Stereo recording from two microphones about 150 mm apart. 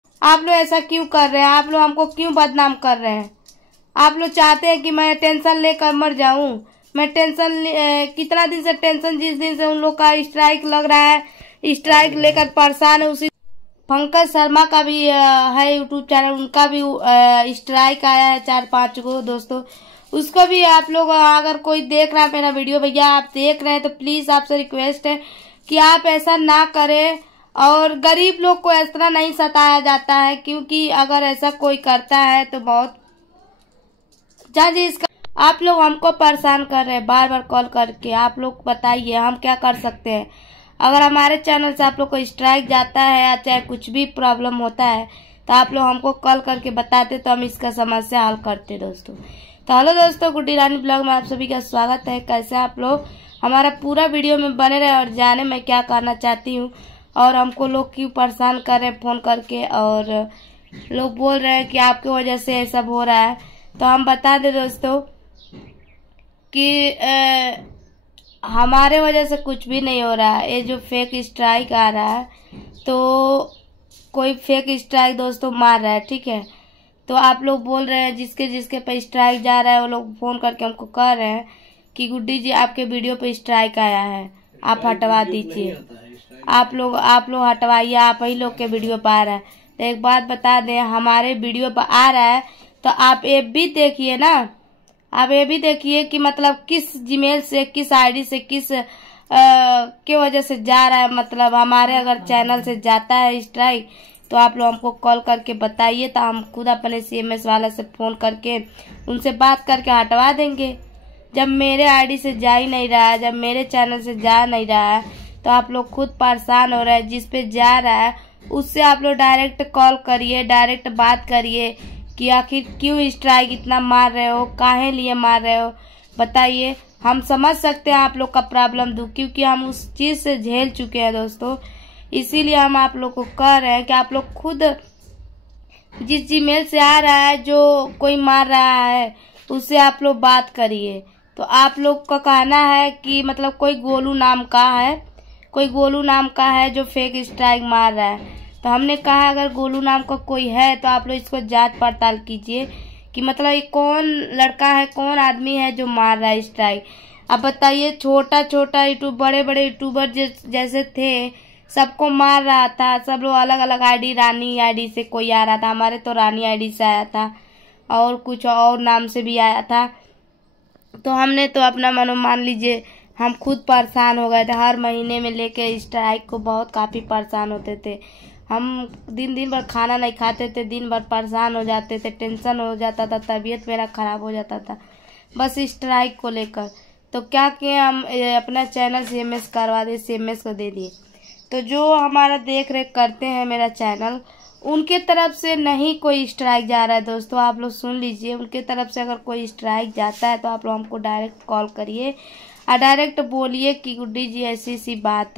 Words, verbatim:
आप लोग ऐसा क्यों कर रहे हैं? आप लोग हमको क्यों बदनाम कर रहे हैं? आप लोग चाहते हैं कि मैं टेंशन लेकर मर जाऊं? मैं टेंशन कितना दिन से टेंशन, जिस दिन से उन लोग का स्ट्राइक लग रहा है, स्ट्राइक लेकर परेशान है। उसी पंकज शर्मा का भी है यूट्यूब चैनल, उनका भी स्ट्राइक आया है चार पांच को दोस्तों। उसको भी आप लोग अगर कोई देख रहा है मेरा वीडियो, भैया आप देख रहे हैं तो प्लीज आपसे रिक्वेस्ट है कि आप ऐसा ना करें। और गरीब लोग को इस तरह नहीं सताया जाता है, क्योंकि अगर ऐसा कोई करता है तो बहुत जाजी इसका। आप लोग हमको परेशान कर रहे हैं बार बार कॉल करके। आप लोग बताइए हम क्या कर सकते हैं? अगर हमारे चैनल से आप लोग को स्ट्राइक जाता है या चाहे कुछ भी प्रॉब्लम होता है तो आप लोग हमको कॉल करके बताते तो हम इसका समस्या हल करते दोस्तों। तो हेलो दोस्तों, गुड्डी रानी ब्लॉग में आप सभी का स्वागत है। कैसे आप लोग? हमारा पूरा वीडियो में बने रहे और जाने मैं क्या करना चाहती हूँ और हमको लोग क्यों परेशान कर रहे हैं फोन करके, और लोग बोल रहे हैं कि आपकी वजह से ये सब हो रहा है। तो हम बता दें दोस्तों कि ए, हमारे वजह से कुछ भी नहीं हो रहा है। ये जो फेक स्ट्राइक आ रहा है तो कोई फेक स्ट्राइक दोस्तों मार रहा है, ठीक है। तो आप लोग बोल रहे हैं जिसके जिसके पे स्ट्राइक जा रहा है वो लोग फोन करके हमको कह रहे हैं कि गुड्डी जी आपके वीडियो पे स्ट्राइक आया है, आप हटवा दीजिए। आप लोग आप लोग हटवाइए, आप ही लोग के वीडियो पे आ रहा है। तो एक बात बता दें, हमारे वीडियो पे आ रहा है तो आप ये भी देखिए ना, आप ये भी देखिए कि मतलब किस जीमेल से, किस आईडी से, किस आ, के वजह से जा रहा है। मतलब हमारे अगर चैनल से जाता है स्ट्राइक तो आप लोग हमको कॉल करके बताइए, तो हम खुद अपने सीएमएस वाला से फोन करके उनसे बात करके हटवा देंगे। जब मेरे आईडी से जा ही नहीं रहा है, जब मेरे चैनल से जा नहीं रहा है तो आप लोग खुद परेशान हो रहे हैं। जिस पे जा रहा है उससे आप लोग डायरेक्ट कॉल करिए, डायरेक्ट बात करिए कि आखिर क्यों स्ट्राइक इतना मार रहे हो, काहे लिए मार रहे हो, बताइए। हम समझ सकते हैं आप लोग का प्रॉब्लम दुख, क्योंकि हम उस चीज से झेल चुके हैं दोस्तों। इसीलिए हम आप लोग को कह रहे हैं कि आप लोग खुद जिस जीमेल से आ रहा है, जो कोई मार रहा है, उससे आप लोग बात करिए। तो आप लोग का कहना है कि मतलब कोई गोलू नाम का है, कोई गोलू नाम का है जो फेक स्ट्राइक मार रहा है। तो हमने कहा अगर गोलू नाम का कोई है तो आप लोग इसको जांच पड़ताल कीजिए कि मतलब ये कौन लड़का है, कौन आदमी है जो मार रहा है स्ट्राइक। अब बताइए, छोटा छोटा यूट्यूब, बड़े बड़े यूट्यूबर जैसे थे सबको मार रहा था। सब लोग अलग अलग आईडी, रानी आईडी से कोई आ रहा था, हमारे तो रानी आईडी से आया था और कुछ और नाम से भी आया था। तो हमने तो अपना मनो मान लीजिए हम खुद परेशान हो गए थे। हर महीने में लेके स्ट्राइक को बहुत काफी परेशान होते थे। हम दिन दिन भर खाना नहीं खाते थे, दिन भर परेशान हो जाते थे, टेंशन हो जाता था, तबीयत मेरा खराब हो जाता था बस स्ट्राइक को लेकर। तो क्या किए, हम अपना चैनल सीएमएस करवा दिए, सीएमएस को दे दिए। तो जो हमारा देख रेख करते हैं मेरा चैनल, उनके तरफ से नहीं कोई स्ट्राइक जा रहा है दोस्तों। आप लोग सुन लीजिए, उनके तरफ से अगर कोई स्ट्राइक जाता है तो आप लोग हमको डायरेक्ट कॉल करिए और डायरेक्ट बोलिए कि गुड्डी जी ऐसी सी बात है।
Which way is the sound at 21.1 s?
40° left (ahead or behind).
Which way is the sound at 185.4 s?
10° left (ahead or behind).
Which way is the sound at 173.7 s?
35° left (ahead or behind).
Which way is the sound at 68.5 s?
35° left (ahead or behind).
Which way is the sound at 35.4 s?
35° left (ahead or behind).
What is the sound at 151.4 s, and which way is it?
Speech, 10° left (ahead or behind).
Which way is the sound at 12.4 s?
30° left (ahead or behind).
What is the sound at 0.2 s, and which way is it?
A woman's voice, 15° left (ahead or behind).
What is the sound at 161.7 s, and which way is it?
Speech, 50° left (ahead or behind).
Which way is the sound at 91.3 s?
40° left (ahead or behind).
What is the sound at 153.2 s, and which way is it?
Speech, 45° left (ahead or behind).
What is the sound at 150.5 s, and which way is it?
Speech, 45° left (ahead or behind).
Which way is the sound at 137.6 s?
15° left (ahead or behind).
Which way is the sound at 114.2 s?
35° left (ahead or behind).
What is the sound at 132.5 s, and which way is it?
Speech, 45° left (ahead or behind).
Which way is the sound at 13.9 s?
45° left (ahead or behind).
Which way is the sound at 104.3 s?
50° left (ahead or behind).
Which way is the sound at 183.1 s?
45° left (ahead or behind).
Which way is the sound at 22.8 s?
35° left (ahead or behind).